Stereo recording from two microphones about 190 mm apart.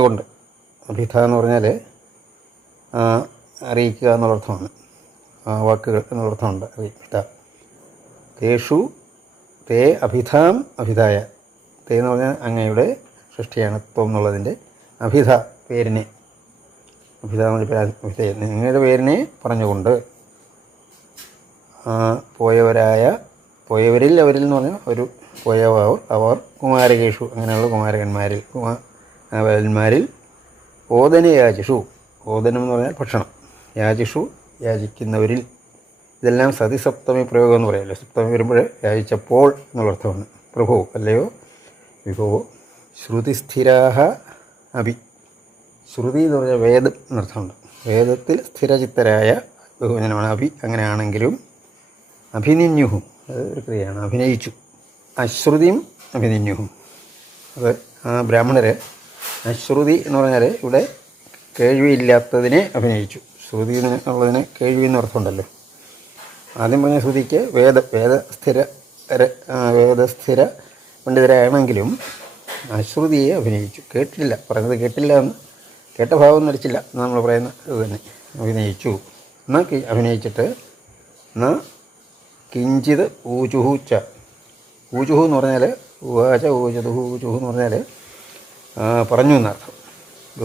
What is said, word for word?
ഉണ്ട്. അഭിഠ എന്ന് പറഞ്ഞാൽ അറിയിക്കുക എന്നുള്ളർത്ഥമാണ്, വാക്കുകൾ എന്നുള്ളർത്ഥമുണ്ട് അഭിഠ. തേഷു തേ അഭിധാം അഭിധായ, തേ എന്ന് പറഞ്ഞാൽ അങ്ങയുടെ സൃഷ്ടിയാണ് ത്വം എന്നുള്ളതിൻ്റെ അഭിധ പേരിനെ, അഭിധ അഭിധ നിങ്ങളുടെ പേരിനെ പറഞ്ഞുകൊണ്ട് പോയവരായ പോയവരിൽ അവരിൽ എന്ന് പറഞ്ഞാൽ ഒരു പോയവർ അവർ കുമാരകേഷു അങ്ങനെയുള്ള കുമാരകന്മാരിൽ കുമാരന്മാരിൽ ഓദന യാചിഷു, ഓദനം എന്ന് പറഞ്ഞാൽ ഭക്ഷണം, യാചിഷു യാചിക്കുന്നവരിൽ. ഇതെല്ലാം സതിസപ്തമി പ്രയോഗം എന്ന് പറയുമല്ലോ. സപ്തമി വരുമ്പോൾ യാചിച്ചപ്പോൾ എന്നുള്ള അർത്ഥമാണ്. പ്രഭോ അല്ലയോ വിഭോ ശ്രുതിസ്ഥിരാഹ അഭി, ശ്രുതി എന്ന് പറഞ്ഞാൽ വേദം എന്നർത്ഥമുണ്ട്. വേദത്തിൽ സ്ഥിരചിത്തരായ ബഹുവചനമാണ് അഭി. അങ്ങനെയാണെങ്കിലും അഭിനിന്യുഹും അത് ഒരു ക്രിയയാണ്, അഭിനയിച്ചു. അശ്രുതിയും അഭിനിന്യുഹും, അത് ആ ബ്രാഹ്മണർ അശ്രുതി എന്ന് പറഞ്ഞാൽ ഇവിടെ കേൾവിയില്ലാത്തതിനെ അഭിനയിച്ചു. ശ്രുതി എന്നുള്ളതിന് കേൾവി എന്ന് അർത്ഥമുണ്ടല്ലോ. ആദ്യം പറഞ്ഞ ശ്രുതിക്ക് വേദ വേദസ്ഥിര വേദസ്ഥിര പണ്ഡിതരാണെങ്കിലും അശ്രുതിയെ അഭിനയിച്ചു. കേട്ടില്ല, പറഞ്ഞത് കേട്ടില്ല എന്ന്, കേട്ട ഭാവം നടിച്ചില്ല എന്ന് നമ്മൾ പറയുന്ന ഇത് തന്നെ അഭിനയിച്ചു. എന്നാൽ അഭിനയിച്ചിട്ട് എന്നാൽ കിഞ്ചിത് ഊചുഹൂച്ച, ഊചുഹു എന്ന് പറഞ്ഞാൽ ഉവാച ഊചതുഹു ഊചുഹു എന്ന് പറഞ്ഞാൽ പറഞ്ഞു എന്നർത്ഥം.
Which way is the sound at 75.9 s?
15° right (ahead or behind).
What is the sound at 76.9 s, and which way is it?
Speech, 10° left (ahead or behind).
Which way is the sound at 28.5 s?
5° right (ahead or behind).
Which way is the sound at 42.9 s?
10° right (ahead or behind).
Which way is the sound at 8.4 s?
15° right (ahead or behind).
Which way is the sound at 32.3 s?
5° left (ahead or behind).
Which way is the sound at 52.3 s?
10° right (ahead or behind).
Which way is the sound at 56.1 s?
Centre (ahead or behind).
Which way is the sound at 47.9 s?
25° right (ahead or behind).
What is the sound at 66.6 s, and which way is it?
Speech, 15° right (ahead or behind).